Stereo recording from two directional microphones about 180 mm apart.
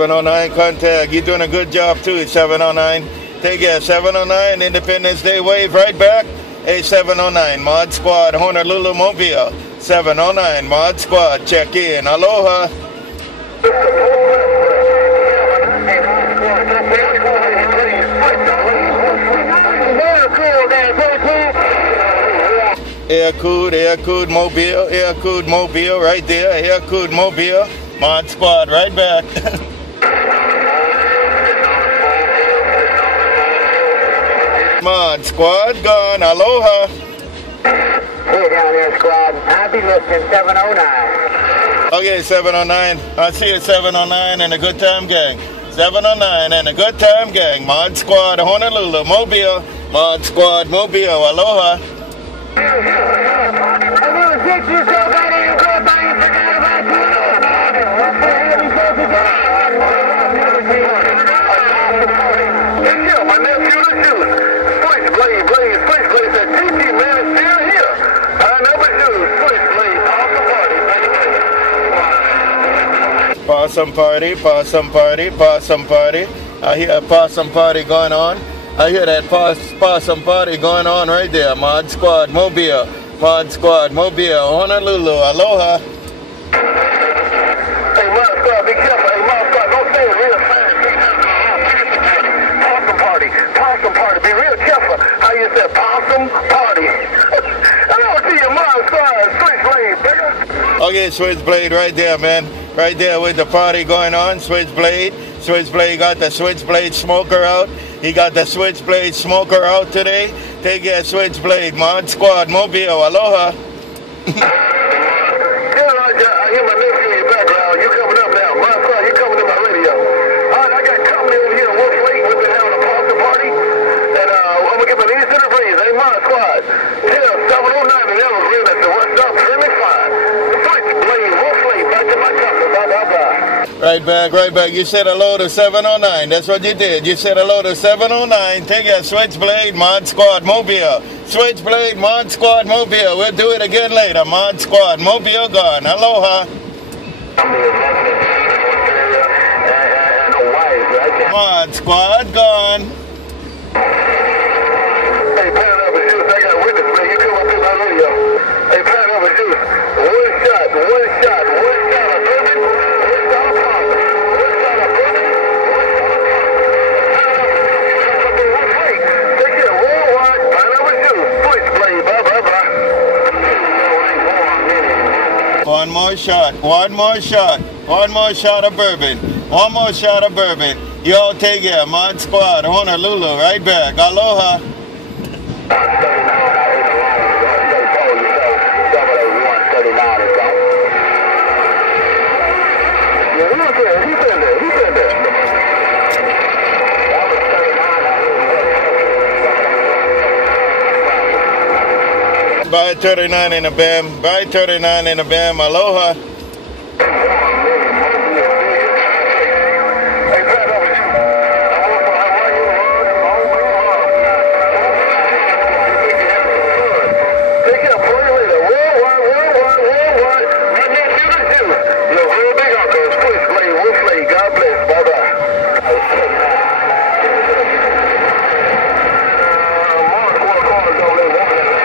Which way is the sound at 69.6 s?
45° left (ahead or behind).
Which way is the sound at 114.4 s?
45° left (ahead or behind).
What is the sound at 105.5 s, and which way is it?
Speech, 35° left (ahead or behind).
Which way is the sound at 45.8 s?
35° left (ahead or behind).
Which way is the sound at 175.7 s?
30° left (ahead or behind).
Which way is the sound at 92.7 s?
40° left (ahead or behind).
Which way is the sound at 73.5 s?
35° left (ahead or behind).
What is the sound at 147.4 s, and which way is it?
Music, 45° left (ahead or behind).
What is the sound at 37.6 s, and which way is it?
Speech, 45° left (ahead or behind).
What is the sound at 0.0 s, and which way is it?
A man's voice, 30° left (ahead or behind).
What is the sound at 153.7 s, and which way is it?
Radio, 40° left (ahead or behind).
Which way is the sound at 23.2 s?
35° left (ahead or behind).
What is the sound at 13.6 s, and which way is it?
Vehicle, 40° left (ahead or behind).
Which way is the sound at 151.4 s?
30° left (ahead or behind).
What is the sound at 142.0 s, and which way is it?
Speech, 25° left (ahead or behind).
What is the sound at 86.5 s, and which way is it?
Radio, 40° left (ahead or behind).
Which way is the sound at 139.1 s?
35° left (ahead or behind).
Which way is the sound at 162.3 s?
45° left (ahead or behind).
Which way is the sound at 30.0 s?
45° left (ahead or behind).